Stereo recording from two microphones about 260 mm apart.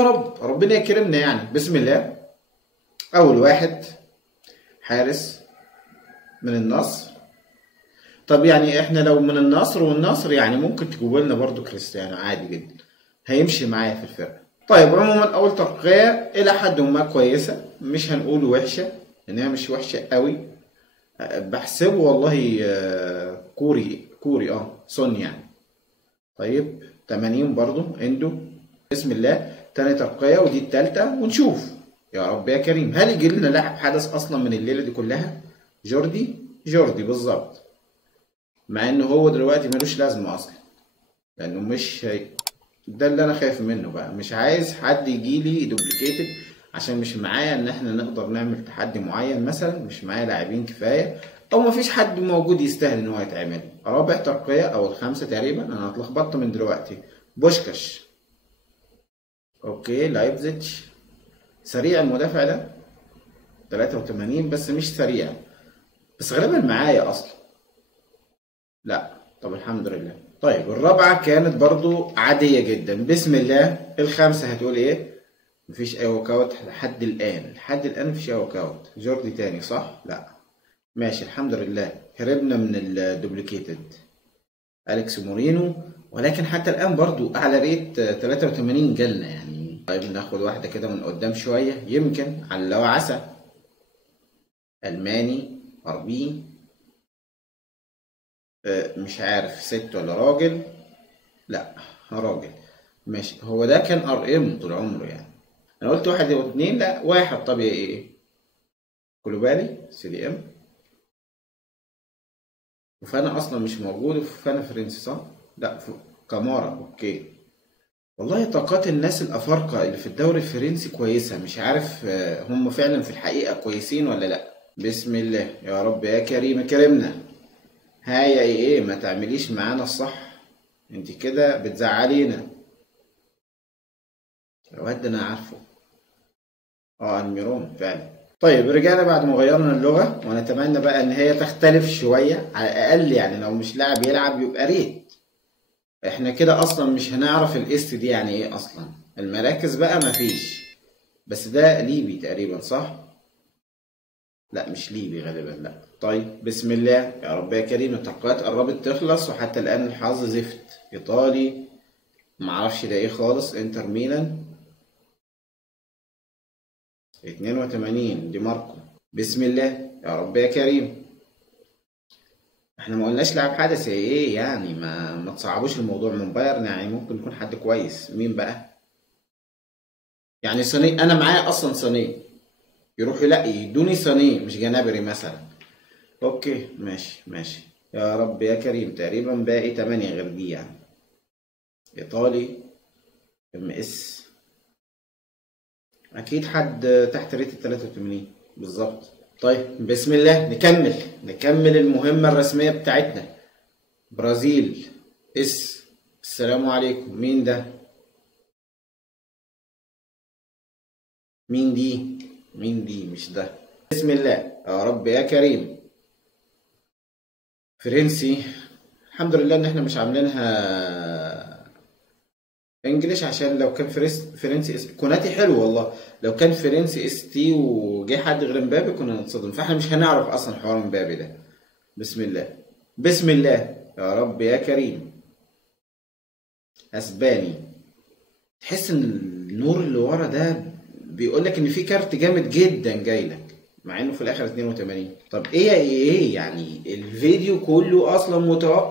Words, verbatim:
رب ربنا يكرمنا يعني. بسم الله. اول واحد حارس من النصر. طب يعني احنا لو من النصر والنصر يعني ممكن تجيبوا لنا برضو كريستيانو عادي جدا، هيمشي معايا في الفرقه. طيب عموما اول ترقية الى حد ما كويسه، مش هنقول وحشه لانها مش وحشه قوي. بحسبه والله كوري كوري اه سون يعني. طيب تمانين برضو اندو. بسم الله. تاني ترقية ودي التالتة ونشوف يا رب يا كريم هل يجي لنا لاعب حدث اصلا من الليله دي كلها. جوردي جوردي بالظبط، مع انه هو دلوقتي ملوش لازمه اصلا لانه مش هي... ده اللي انا خايف منه بقى. مش عايز حد يجي لي دوبليكيتد عشان مش معايا ان احنا نقدر نعمل تحدي معين مثلا، مش معايا لاعبين كفايه او مفيش حد موجود يستاهل ان هو يتعمل. رابع ترقية او الخامسه تقريبا، انا اتلخبطت من دلوقتي. بوشكاش. اوكي لايبزيتش. سريع المدافع ده تلاتة وتمانين بس مش سريع، بس غالبا معايا اصلا. لا طب الحمد لله. طيب الرابعه كانت برضو عاديه جدا. بسم الله. الخامسه هتقول ايه؟ مفيش اي ووك اوت لحد الان، لحد الان مفيش اي ووك اوت. جوردي تاني صح؟ لا ماشي الحمد لله، هربنا من الدوبليكيتد. اليكس مورينو، ولكن حتى الان برضو اعلى ريت تلاتة وتمانين جالنا يعني. طيب ناخد واحده كده من قدام شويه يمكن على وعسى. الماني ار بي أه مش عارف ست ولا راجل. لا راجل ماشي. هو ده كان ار ام طول عمره يعني. انا قلت واحد او اتنين، لا واحد طبيعي. ايه كولوبالي سي دي ام. وفانا اصلا مش موجود. وفانا فرنسي صح؟ لا كامارا. اوكي والله طاقات الناس الافارقه اللي في الدوري الفرنسي كويسه، مش عارف هم فعلا في الحقيقه كويسين ولا لا. بسم الله يا رب يا كريم كرمنا. هاي ايه ايه ما تعمليش معانا الصح، انت كده بتزعلينا. الواد ده انا عارفه اه الميرون فعلا. طيب رجعنا بعد ما غيرنا اللغه، ونتمنى بقى ان هي تختلف شويه على الاقل يعني. لو مش لاعب يلعب يبقى ريت. احنا كده اصلا مش هنعرف الاس دي يعني ايه اصلا. المراكز بقى مفيش، بس ده ليبي تقريبا صح؟ لا مش ليبي غالبا لا. طيب بسم الله يا رب يا كريم. الترقيات قربت تخلص وحتى الان الحظ زفت. ايطالي معرفش ده ايه خالص. انتر ميلان اتنين وتمانين دي ماركو. بسم الله يا رب يا كريم. احنا ما قلناش لاعب حدث ايه يعني، ما ما تصعبوش الموضوع. من بايرن يعني ممكن يكون حد كويس. مين بقى يعني؟ صيني. انا معايا اصلا صيني، يروحوا لا يدوني صيني مش جنابري مثلا. اوكي ماشي ماشي يا رب يا كريم. تقريبا باقي تمانية غير دي يعني. ايطالي ام اس اكيد حد تحت ريت التلاتة وتمانين بالظبط. طيب بسم الله نكمل نكمل المهمة الرسمية بتاعتنا. برازيل اس. السلام عليكم. مين ده؟ مين دي؟ مين دي؟ مش ده. بسم الله يا رب يا كريم. فرنسي. الحمد لله ان احنا مش عاملينها انجليش، عشان لو كان فرنسي اس... كوناتي حلو والله. لو كان فرنسي اس تي وجه حد غير مبابي كنا نتصدم، فاحنا مش هنعرف اصلا حوار مبابي ده. بسم الله بسم الله يا رب يا كريم. اسباني. تحس ان النور اللي ورا ده بيقول لك ان في كارت جامد جدا جاي لك، مع انه في الاخر اتنين وتمانين. طب ايه ايه يعني الفيديو كله اصلا متوقع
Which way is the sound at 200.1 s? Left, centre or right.
Left.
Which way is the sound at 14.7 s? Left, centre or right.
Left.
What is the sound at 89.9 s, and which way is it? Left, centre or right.
A man's voice, left.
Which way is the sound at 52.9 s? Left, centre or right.
Left.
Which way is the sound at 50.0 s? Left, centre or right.
Left.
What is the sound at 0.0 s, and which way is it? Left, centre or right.
Speech, left.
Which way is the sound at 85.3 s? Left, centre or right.
Left.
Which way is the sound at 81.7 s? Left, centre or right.
Left.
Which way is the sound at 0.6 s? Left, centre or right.
Left.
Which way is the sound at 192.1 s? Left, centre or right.
Centre.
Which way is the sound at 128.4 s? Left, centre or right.
Left.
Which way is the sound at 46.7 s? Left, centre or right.
Left.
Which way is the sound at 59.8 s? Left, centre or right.
Left.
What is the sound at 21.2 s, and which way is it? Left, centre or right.
Speech, left.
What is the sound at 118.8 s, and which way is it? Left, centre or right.
A man's voice, left.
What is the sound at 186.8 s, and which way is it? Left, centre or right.
Speech, left.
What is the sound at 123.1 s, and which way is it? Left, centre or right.
Speech, left.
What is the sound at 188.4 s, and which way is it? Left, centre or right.
Speech, left.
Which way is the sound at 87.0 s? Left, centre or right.
Left.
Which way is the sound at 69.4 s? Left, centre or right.
Left.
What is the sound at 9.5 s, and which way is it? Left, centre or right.
Speech, left.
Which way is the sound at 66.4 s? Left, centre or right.
Left.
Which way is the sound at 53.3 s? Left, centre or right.
Left.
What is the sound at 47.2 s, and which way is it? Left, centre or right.
Speech, left.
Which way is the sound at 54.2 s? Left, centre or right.
Left.